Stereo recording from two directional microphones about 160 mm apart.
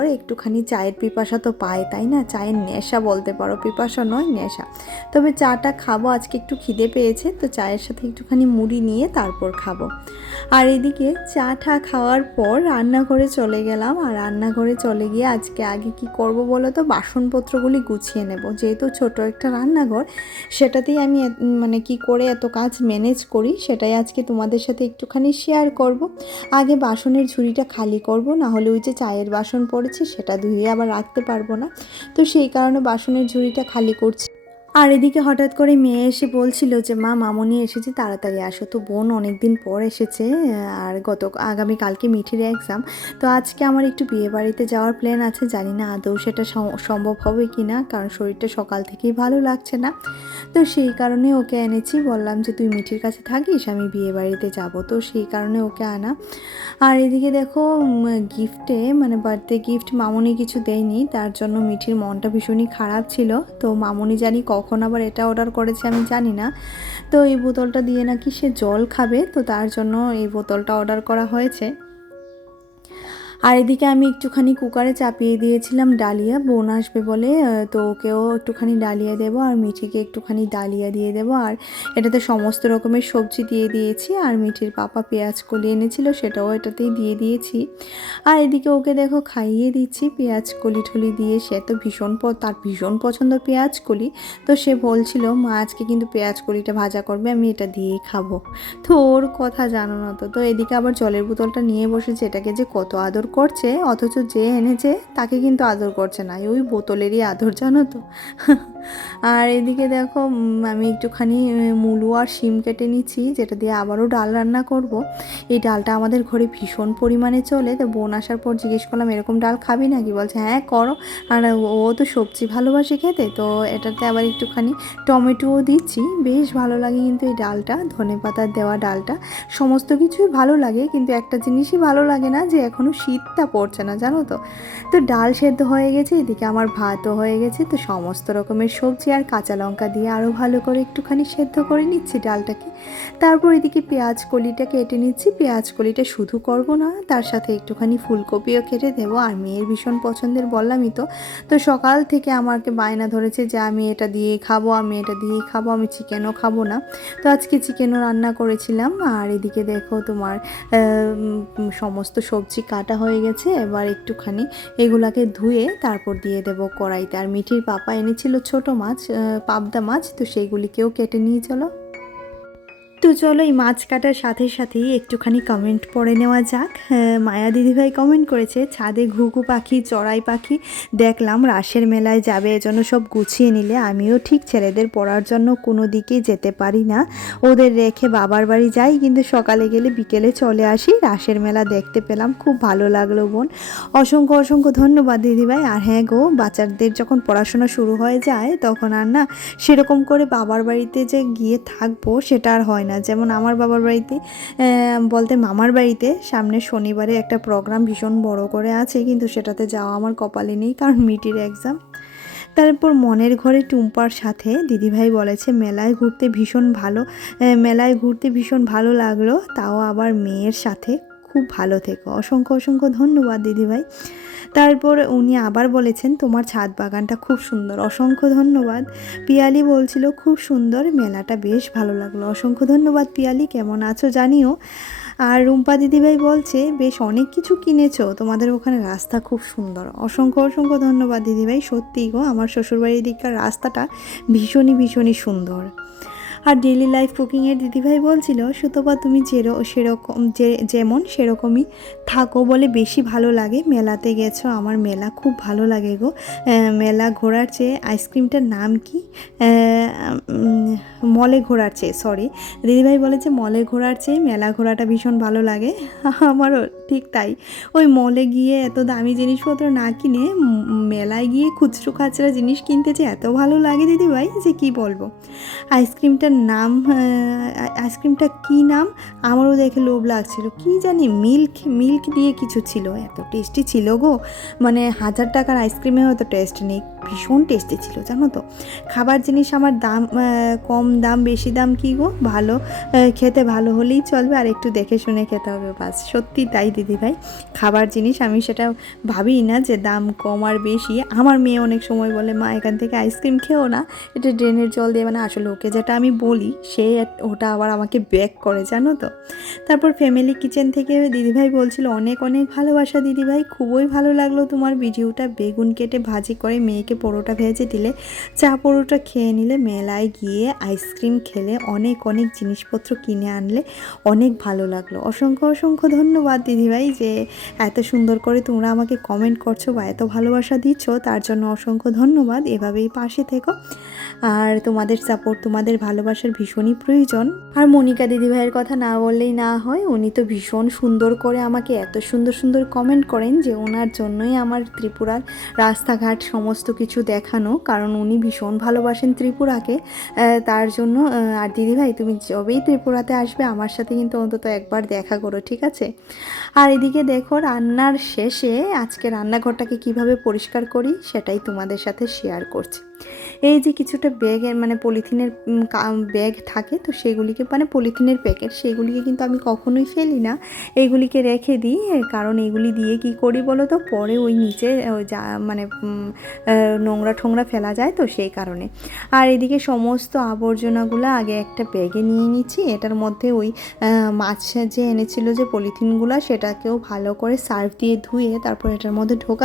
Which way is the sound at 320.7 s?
40° left (ahead or behind).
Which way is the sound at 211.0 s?
45° left (ahead or behind).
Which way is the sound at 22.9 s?
35° left (ahead or behind).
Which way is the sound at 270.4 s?
25° left (ahead or behind).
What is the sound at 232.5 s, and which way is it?
Speech, 50° left (ahead or behind).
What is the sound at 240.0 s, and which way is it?
Speech, 45° left (ahead or behind).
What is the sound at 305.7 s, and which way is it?
Speech, 40° left (ahead or behind).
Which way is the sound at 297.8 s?
45° left (ahead or behind).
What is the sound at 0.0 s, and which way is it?
A woman's voice, 30° left (ahead or behind).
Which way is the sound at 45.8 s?
30° left (ahead or behind).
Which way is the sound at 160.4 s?
20° left (ahead or behind).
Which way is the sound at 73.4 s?
25° left (ahead or behind).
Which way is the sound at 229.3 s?
55° left (ahead or behind).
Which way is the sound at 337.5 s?
25° left (ahead or behind).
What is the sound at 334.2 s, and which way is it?
A woman's voice, 25° left (ahead or behind).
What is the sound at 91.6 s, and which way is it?
Speech, 25° left (ahead or behind).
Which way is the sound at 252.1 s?
45° left (ahead or behind).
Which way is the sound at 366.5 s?
20° left (ahead or behind).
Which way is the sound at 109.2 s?
25° left (ahead or behind).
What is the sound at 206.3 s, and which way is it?
A woman's voice, 45° left (ahead or behind).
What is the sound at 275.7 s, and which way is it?
A woman's voice, 45° left (ahead or behind).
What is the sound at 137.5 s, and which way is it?
A woman's voice, 20° left (ahead or behind).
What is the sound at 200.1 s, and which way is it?
A woman's voice, 40° left (ahead or behind).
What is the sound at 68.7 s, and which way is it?
Speech, 30° left (ahead or behind).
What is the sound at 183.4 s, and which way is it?
A woman's voice, 60° left (ahead or behind).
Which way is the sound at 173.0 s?
35° left (ahead or behind).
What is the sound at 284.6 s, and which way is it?
A woman's voice, 25° left (ahead or behind).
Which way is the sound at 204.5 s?
30° left (ahead or behind).